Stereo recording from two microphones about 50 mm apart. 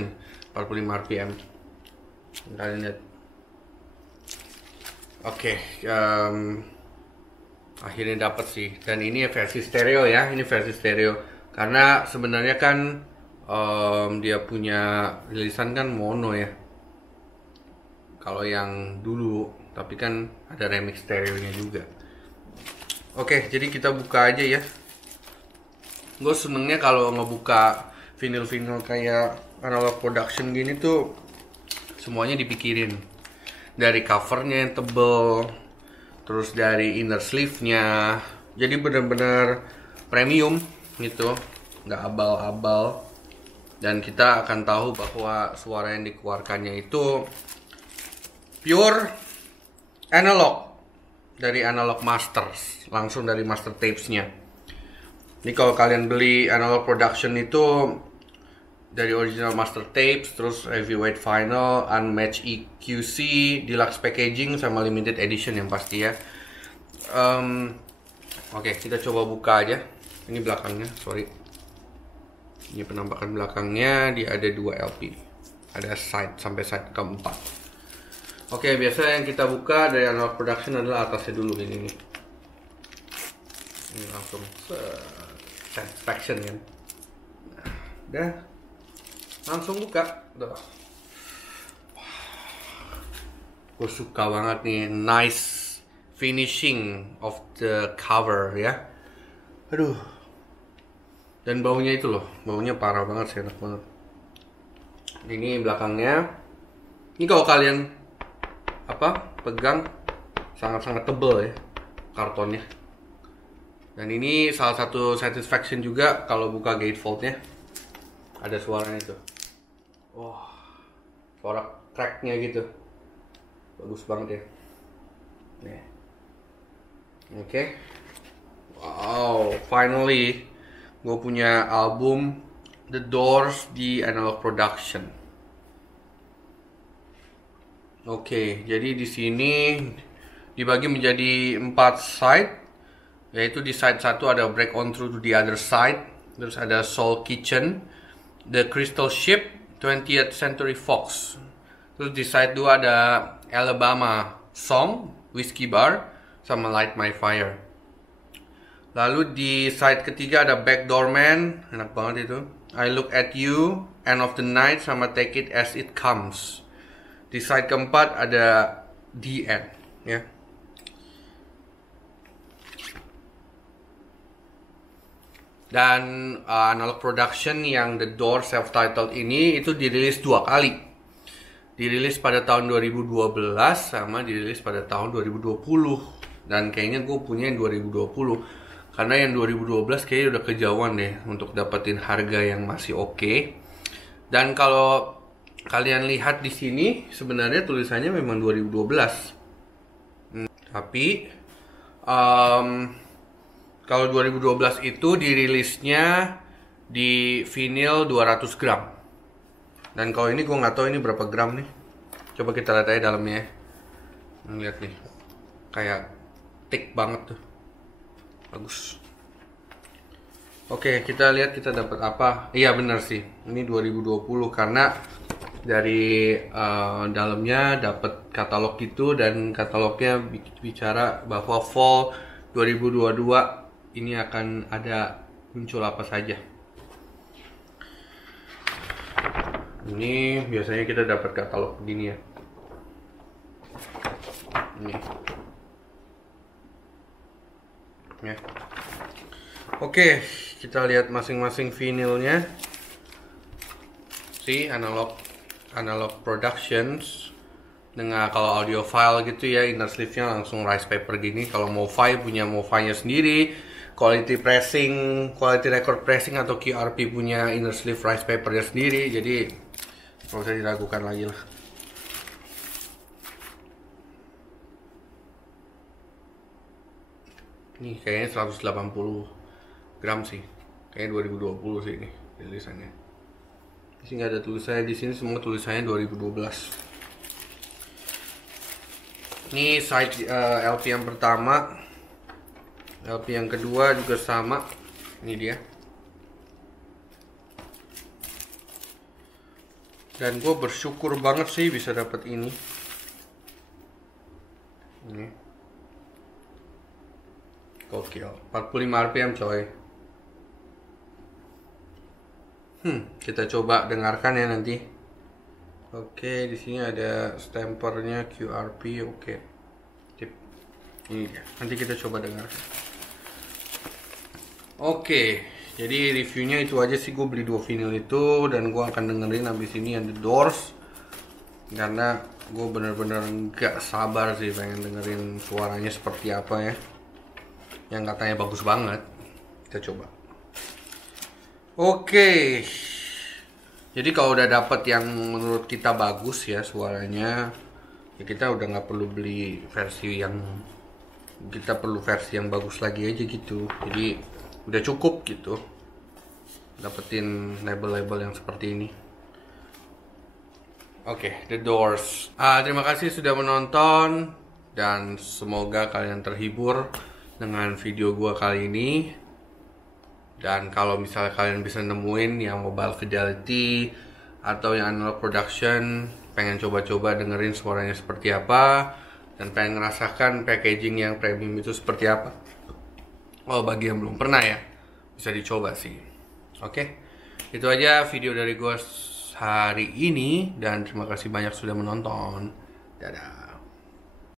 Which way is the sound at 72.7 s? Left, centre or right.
Centre.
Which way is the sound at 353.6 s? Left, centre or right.
Centre.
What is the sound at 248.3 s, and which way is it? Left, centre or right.
Speech, centre.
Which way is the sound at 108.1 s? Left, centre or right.
Centre.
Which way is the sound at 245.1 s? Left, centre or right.
Centre.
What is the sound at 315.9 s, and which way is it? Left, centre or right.
Speech, centre.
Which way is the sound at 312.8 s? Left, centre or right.
Centre.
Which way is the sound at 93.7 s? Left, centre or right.
Centre.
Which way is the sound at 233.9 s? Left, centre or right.
Centre.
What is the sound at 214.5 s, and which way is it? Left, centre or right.
A man's voice, centre.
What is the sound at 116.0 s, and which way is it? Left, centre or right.
Speech, centre.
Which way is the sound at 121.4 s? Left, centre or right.
Centre.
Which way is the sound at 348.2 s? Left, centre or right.
Centre.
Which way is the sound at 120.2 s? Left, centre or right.
Centre.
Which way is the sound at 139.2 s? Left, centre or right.
Centre.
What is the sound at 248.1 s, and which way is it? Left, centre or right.
Typing, centre.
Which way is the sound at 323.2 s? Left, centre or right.
Left.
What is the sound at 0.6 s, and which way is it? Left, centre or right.
Speech, centre.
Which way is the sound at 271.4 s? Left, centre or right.
Left.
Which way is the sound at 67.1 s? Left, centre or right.
Centre.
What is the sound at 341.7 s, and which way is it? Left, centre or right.
A man's voice, centre.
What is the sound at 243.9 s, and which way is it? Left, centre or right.
Drawer open or close, centre.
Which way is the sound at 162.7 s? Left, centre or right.
Centre.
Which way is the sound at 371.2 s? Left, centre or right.
Centre.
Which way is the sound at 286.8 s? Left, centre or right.
Left.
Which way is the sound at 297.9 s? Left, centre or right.
Centre.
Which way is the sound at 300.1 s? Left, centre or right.
Centre.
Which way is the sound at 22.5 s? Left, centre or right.
Centre.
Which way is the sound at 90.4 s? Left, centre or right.
Centre.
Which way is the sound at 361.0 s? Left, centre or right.
Centre.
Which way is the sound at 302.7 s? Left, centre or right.
Centre.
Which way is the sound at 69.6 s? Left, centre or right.
Centre.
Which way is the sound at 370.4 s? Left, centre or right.
Centre.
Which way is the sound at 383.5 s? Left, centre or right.
Centre.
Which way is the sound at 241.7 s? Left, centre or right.
Centre.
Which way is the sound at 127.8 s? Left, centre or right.
Centre.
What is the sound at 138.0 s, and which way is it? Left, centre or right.
Speech, centre.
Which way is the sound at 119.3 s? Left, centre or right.
Centre.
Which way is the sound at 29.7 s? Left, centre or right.
Centre.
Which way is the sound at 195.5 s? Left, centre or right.
Centre.